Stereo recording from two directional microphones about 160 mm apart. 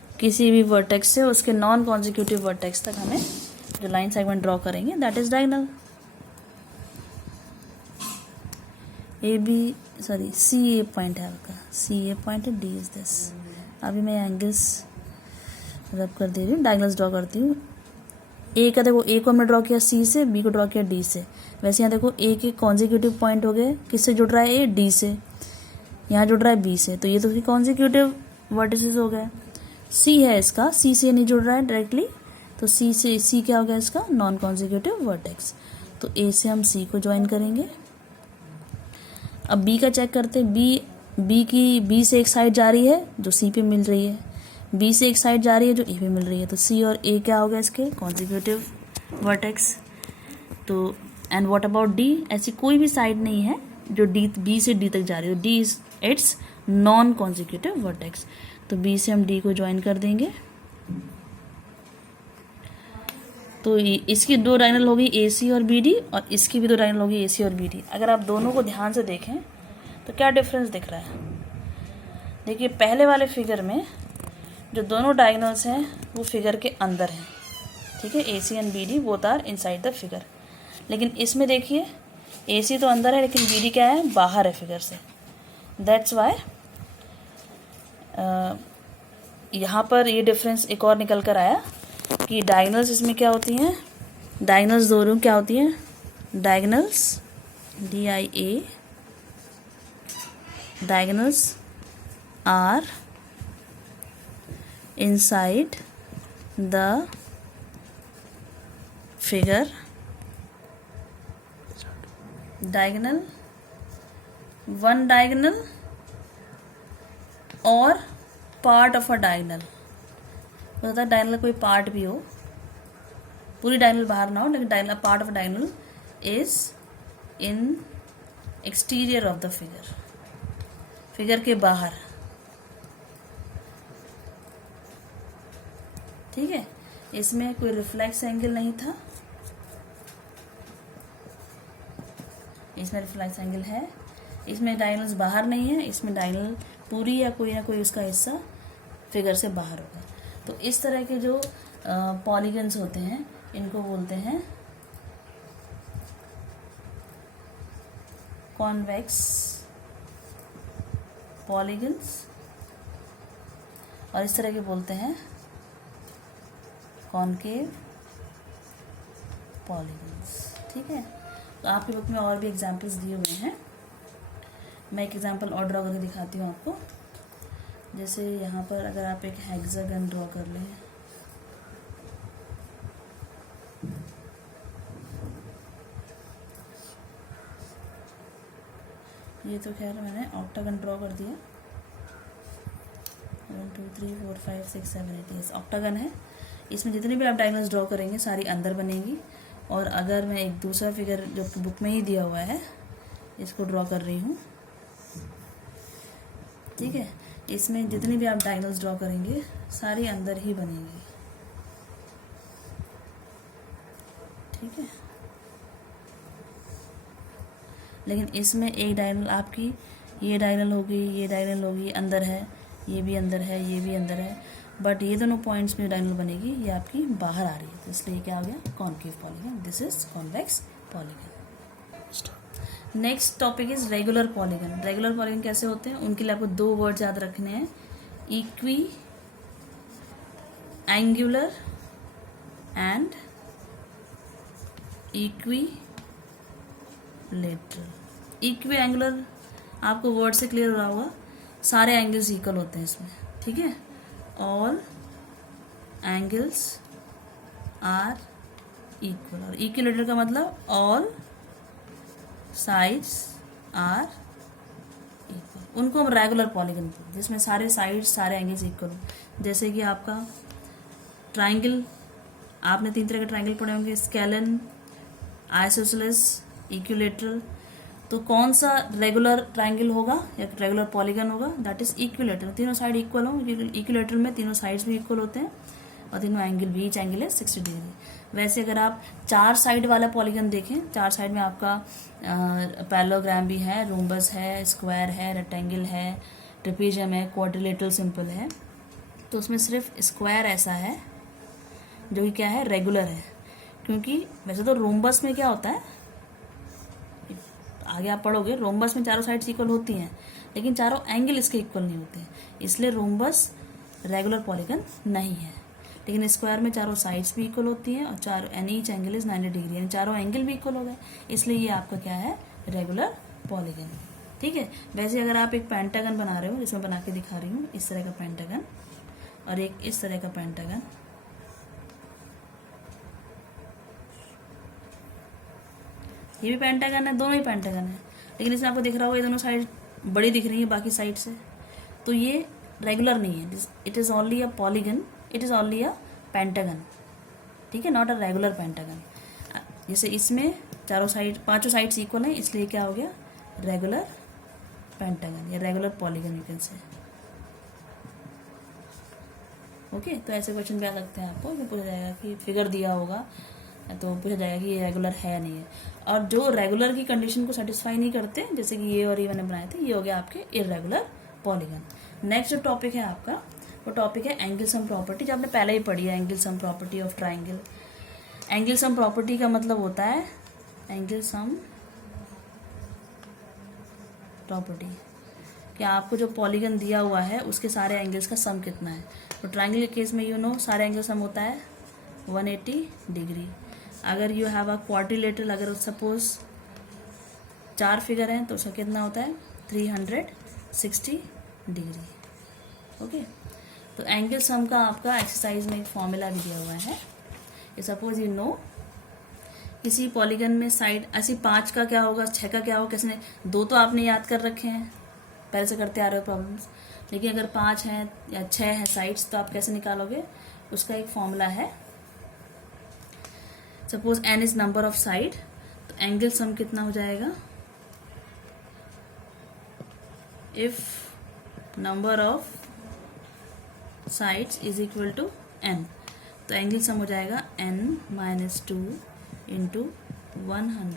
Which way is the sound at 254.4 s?
80° left.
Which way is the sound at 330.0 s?
55° left (ahead or behind).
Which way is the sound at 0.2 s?
45° left (ahead or behind).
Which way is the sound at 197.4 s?
60° left (ahead or behind).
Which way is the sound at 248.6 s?
75° left (ahead or behind).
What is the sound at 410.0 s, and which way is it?
A woman's voice, 90° left.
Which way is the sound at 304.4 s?
45° left (ahead or behind).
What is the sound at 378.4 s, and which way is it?
A woman's voice, 90° left.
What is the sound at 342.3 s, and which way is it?
A woman's voice, 55° left (ahead or behind).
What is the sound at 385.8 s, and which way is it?
A woman's voice, 90° left.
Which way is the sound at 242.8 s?
75° left (ahead or behind).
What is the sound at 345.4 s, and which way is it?
A woman's voice, 50° left (ahead or behind).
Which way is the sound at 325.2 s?
60° left (ahead or behind).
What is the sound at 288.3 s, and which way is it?
A woman's voice, 65° left (ahead or behind).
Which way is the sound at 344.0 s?
65° left (ahead or behind).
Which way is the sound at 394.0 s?
90° left.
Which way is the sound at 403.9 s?
85° left.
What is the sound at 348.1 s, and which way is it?
A woman's voice, 55° left (ahead or behind).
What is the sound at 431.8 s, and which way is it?
A woman's voice, 90° left.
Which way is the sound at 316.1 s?
55° left (ahead or behind).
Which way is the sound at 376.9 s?
80° left.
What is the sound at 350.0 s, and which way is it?
A woman's voice, 55° left (ahead or behind).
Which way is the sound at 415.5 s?
60° left (ahead or behind).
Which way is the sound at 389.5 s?
85° left.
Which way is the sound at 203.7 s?
55° left (ahead or behind).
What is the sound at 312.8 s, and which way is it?
A woman's voice, 45° left (ahead or behind).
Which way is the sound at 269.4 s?
65° left (ahead or behind).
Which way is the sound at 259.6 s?
90° left.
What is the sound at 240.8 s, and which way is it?
A woman's voice, 70° left (ahead or behind).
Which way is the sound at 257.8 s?
75° left (ahead or behind).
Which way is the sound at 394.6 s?
90° left.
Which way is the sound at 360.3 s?
70° left (ahead or behind).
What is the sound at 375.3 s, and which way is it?
A woman's voice, 75° left (ahead or behind).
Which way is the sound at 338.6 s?
65° left (ahead or behind).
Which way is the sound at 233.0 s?
65° left (ahead or behind).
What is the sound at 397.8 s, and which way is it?
A woman's voice, 85° left.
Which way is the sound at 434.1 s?
90° left.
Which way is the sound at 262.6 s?
75° left (ahead or behind).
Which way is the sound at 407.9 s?
55° left (ahead or behind).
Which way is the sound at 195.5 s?
50° left (ahead or behind).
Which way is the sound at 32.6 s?
30° left (ahead or behind).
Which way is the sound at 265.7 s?
75° left (ahead or behind).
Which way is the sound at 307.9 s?
40° left (ahead or behind).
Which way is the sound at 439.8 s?
90° left.